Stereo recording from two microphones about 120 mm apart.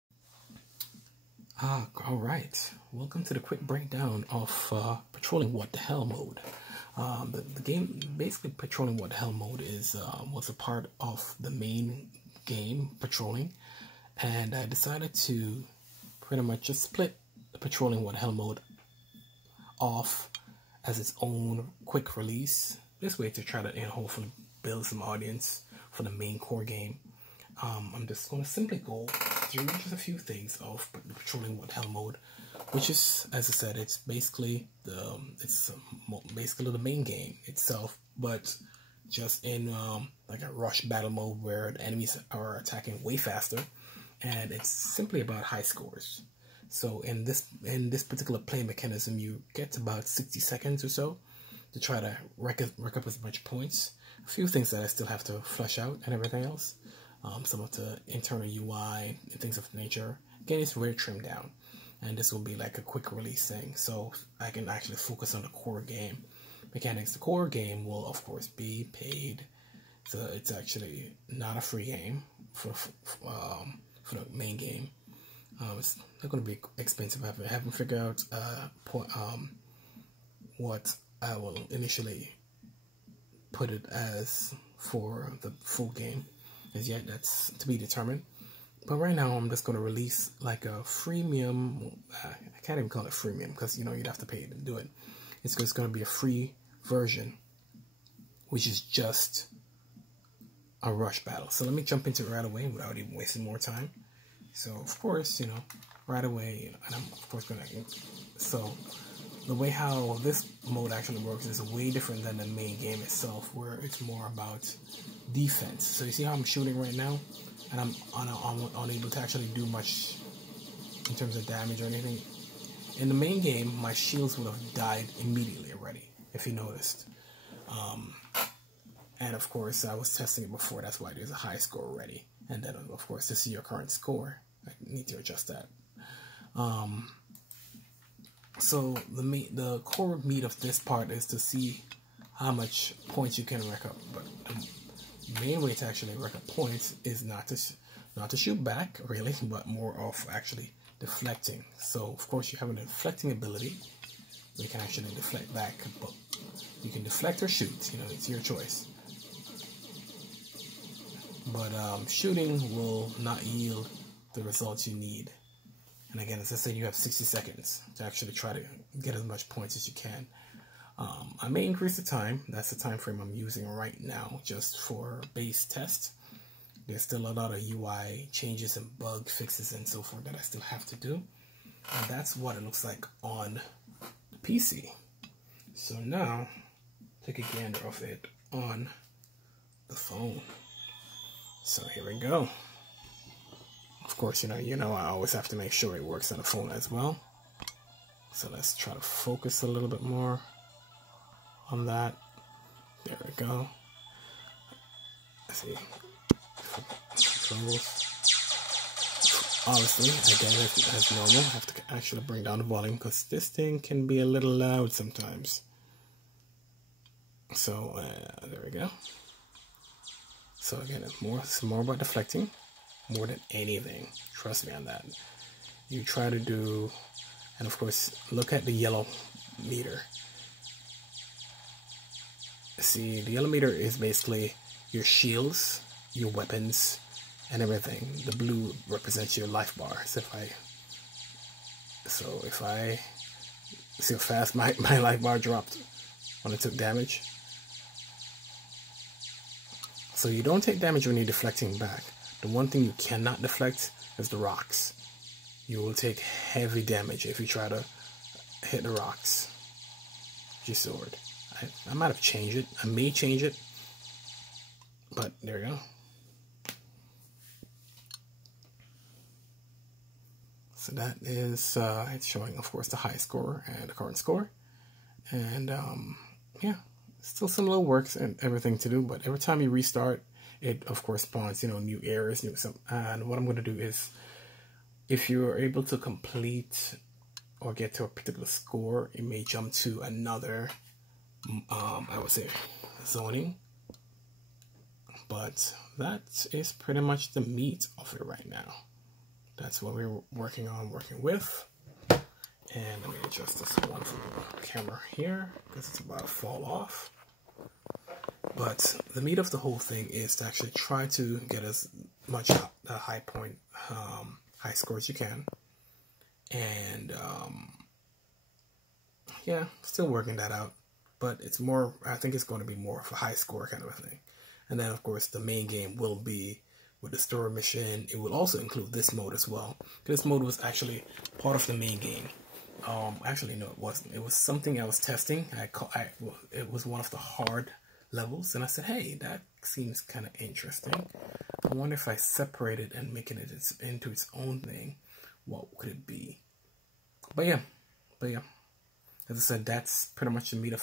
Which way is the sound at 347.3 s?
30° right (ahead or behind).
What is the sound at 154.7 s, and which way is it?
Speech, 30° right (ahead or behind).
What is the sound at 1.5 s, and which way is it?
Speech, 45° right (ahead or behind).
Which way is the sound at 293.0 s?
40° right (ahead or behind).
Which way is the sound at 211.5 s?
40° right (ahead or behind).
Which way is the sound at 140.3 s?
30° right (ahead or behind).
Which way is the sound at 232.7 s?
25° right (ahead or behind).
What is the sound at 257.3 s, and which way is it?
Speech, 25° right (ahead or behind).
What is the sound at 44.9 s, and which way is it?
Speech, 45° right (ahead or behind).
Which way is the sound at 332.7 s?
25° right (ahead or behind).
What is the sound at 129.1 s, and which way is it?
Speech, 30° right (ahead or behind).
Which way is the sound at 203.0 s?
45° right (ahead or behind).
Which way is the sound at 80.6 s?
35° right (ahead or behind).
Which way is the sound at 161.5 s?
30° right (ahead or behind).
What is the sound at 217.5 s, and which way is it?
Speech, 50° right (ahead or behind).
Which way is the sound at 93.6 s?
30° right (ahead or behind).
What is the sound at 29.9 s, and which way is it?
Speech, 5° right (ahead or behind).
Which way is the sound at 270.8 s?
25° right (ahead or behind).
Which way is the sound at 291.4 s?
55° right (ahead or behind).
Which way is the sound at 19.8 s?
40° right (ahead or behind).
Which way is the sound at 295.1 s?
40° right (ahead or behind).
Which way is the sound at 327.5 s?
35° right (ahead or behind).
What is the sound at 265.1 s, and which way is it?
Speech, 30° right (ahead or behind).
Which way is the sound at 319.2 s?
40° right (ahead or behind).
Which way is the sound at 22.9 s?
15° right (ahead or behind).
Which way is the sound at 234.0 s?
30° right (ahead or behind).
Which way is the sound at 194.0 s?
45° right (ahead or behind).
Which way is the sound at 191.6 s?
30° right (ahead or behind).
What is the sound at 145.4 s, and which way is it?
Speech, 30° right (ahead or behind).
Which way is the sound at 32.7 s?
50° right (ahead or behind).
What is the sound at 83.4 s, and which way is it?
Speech, 35° right (ahead or behind).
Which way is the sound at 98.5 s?
35° right (ahead or behind).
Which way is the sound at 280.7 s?
25° right (ahead or behind).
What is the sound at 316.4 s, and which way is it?
Speech, 40° right (ahead or behind).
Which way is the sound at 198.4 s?
30° right (ahead or behind).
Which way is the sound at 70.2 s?
35° right (ahead or behind).